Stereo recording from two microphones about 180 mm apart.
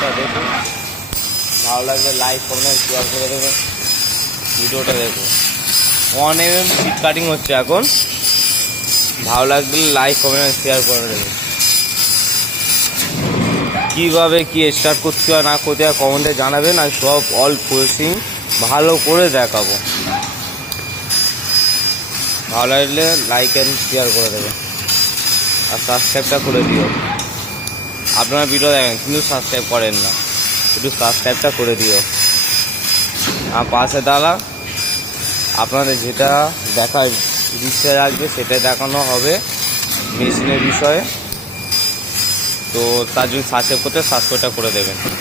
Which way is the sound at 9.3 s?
Centre (ahead or behind).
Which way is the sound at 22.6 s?
5° left (ahead or behind).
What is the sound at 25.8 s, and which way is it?
Speech, 15° left (ahead or behind).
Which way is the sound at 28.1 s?
5° left (ahead or behind).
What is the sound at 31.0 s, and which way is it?
Speech, 10° left (ahead or behind).